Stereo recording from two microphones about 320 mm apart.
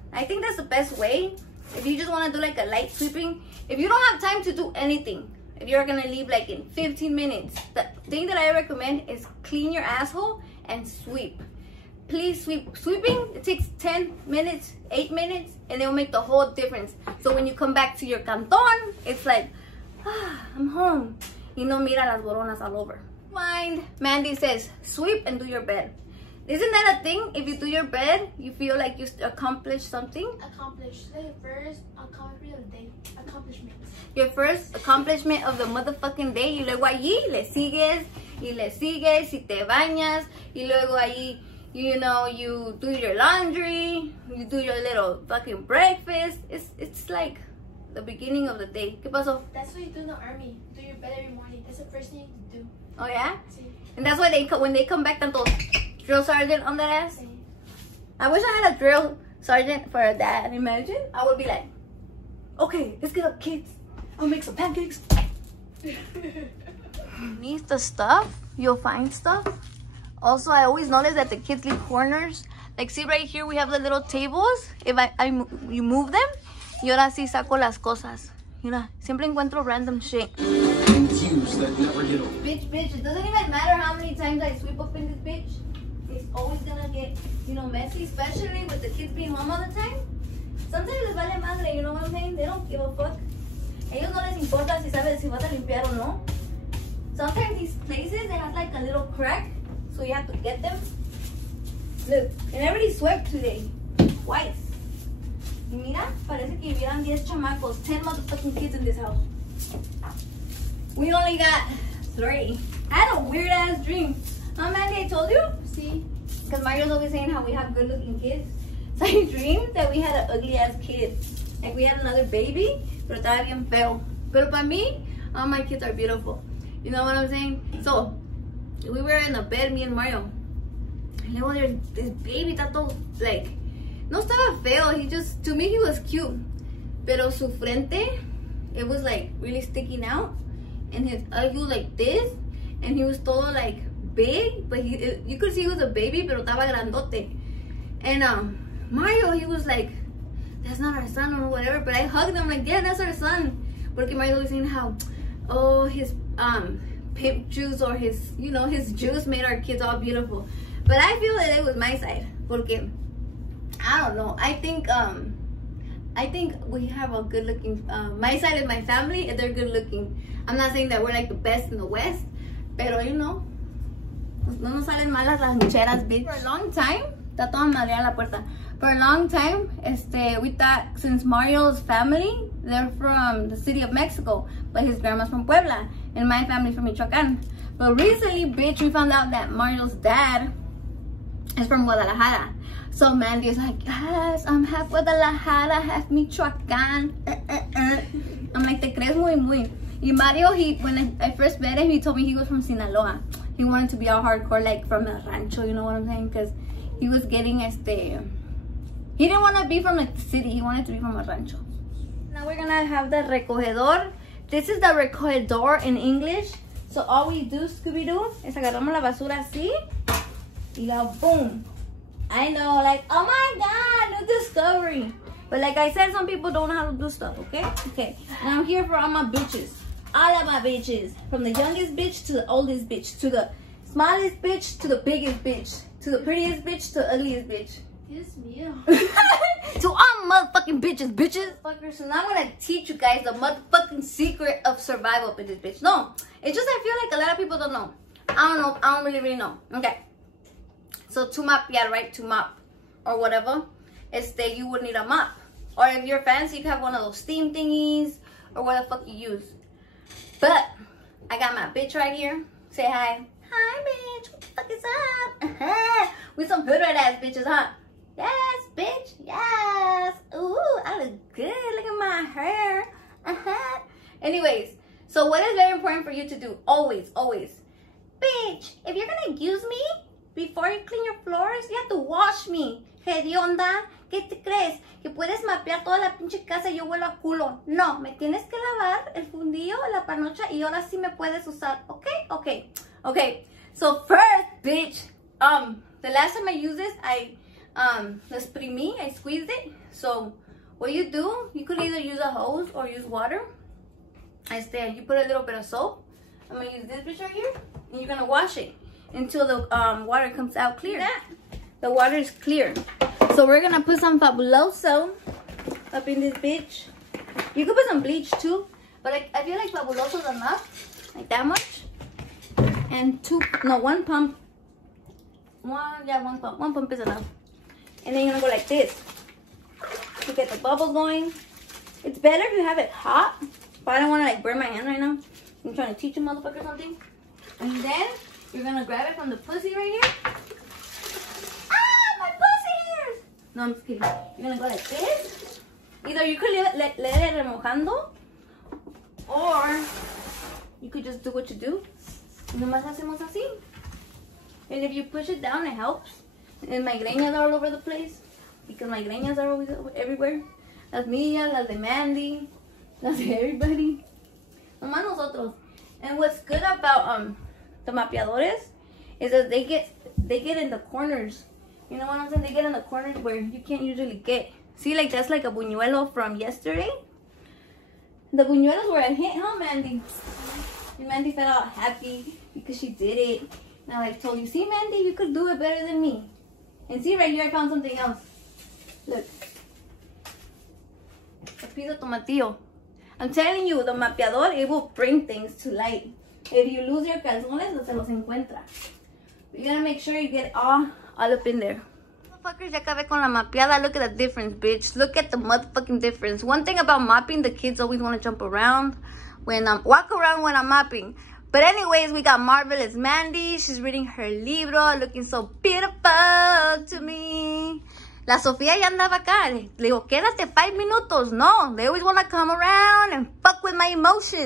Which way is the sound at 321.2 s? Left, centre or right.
Centre.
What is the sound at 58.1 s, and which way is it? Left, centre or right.
A woman's voice, centre.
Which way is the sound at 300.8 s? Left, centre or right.
Centre.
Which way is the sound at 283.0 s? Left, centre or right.
Centre.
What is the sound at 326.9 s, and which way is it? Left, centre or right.
A woman's voice, centre.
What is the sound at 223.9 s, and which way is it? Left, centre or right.
Child singing, centre.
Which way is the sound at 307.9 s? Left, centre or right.
Centre.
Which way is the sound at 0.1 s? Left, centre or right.
Centre.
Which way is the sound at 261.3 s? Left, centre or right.
Centre.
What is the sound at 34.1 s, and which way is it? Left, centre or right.
A woman's voice, centre.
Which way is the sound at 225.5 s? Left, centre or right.
Centre.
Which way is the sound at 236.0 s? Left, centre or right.
Centre.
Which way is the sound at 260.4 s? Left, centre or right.
Centre.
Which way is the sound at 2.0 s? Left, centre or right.
Centre.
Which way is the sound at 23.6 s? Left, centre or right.
Centre.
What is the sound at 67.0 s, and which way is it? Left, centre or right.
A woman's voice, centre.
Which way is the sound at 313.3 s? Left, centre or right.
Centre.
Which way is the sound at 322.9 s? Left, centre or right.
Centre.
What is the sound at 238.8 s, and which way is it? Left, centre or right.
Speech, centre.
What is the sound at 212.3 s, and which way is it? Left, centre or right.
A woman's voice, centre.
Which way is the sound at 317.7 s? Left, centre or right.
Centre.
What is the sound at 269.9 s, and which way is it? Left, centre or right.
Speech, centre.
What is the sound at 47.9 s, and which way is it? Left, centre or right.
A woman's voice, centre.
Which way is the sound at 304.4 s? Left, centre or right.
Centre.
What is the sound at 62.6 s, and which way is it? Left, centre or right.
A woman's voice, centre.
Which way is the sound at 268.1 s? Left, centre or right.
Centre.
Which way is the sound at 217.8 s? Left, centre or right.
Centre.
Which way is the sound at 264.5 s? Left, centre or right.
Centre.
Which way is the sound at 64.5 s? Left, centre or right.
Centre.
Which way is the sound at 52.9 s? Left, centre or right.
Centre.